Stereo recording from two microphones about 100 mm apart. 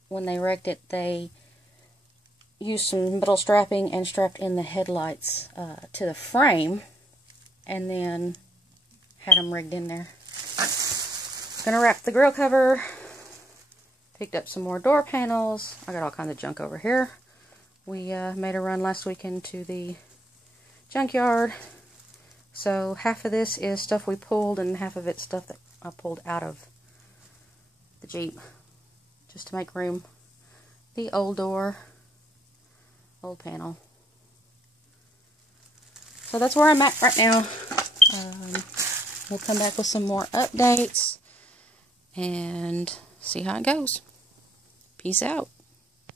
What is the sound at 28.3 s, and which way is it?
Speech, 10° left (ahead or behind).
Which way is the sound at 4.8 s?
25° left (ahead or behind).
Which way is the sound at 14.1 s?
25° left (ahead or behind).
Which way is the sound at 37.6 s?
35° left (ahead or behind).